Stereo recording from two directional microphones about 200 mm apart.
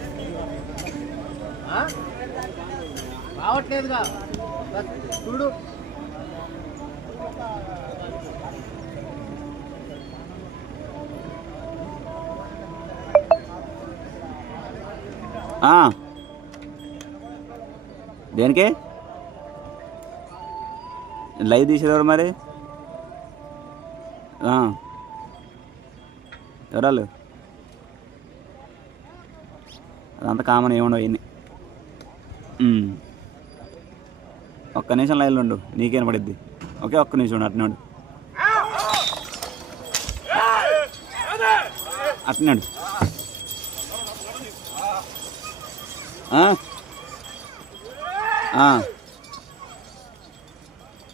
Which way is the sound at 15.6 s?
25° right (ahead or behind).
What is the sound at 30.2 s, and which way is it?
Speech, 20° right (ahead or behind).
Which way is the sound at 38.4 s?
Centre (ahead or behind).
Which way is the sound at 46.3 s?
30° left (ahead or behind).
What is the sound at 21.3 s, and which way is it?
Speech, 20° right (ahead or behind).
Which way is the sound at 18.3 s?
20° right (ahead or behind).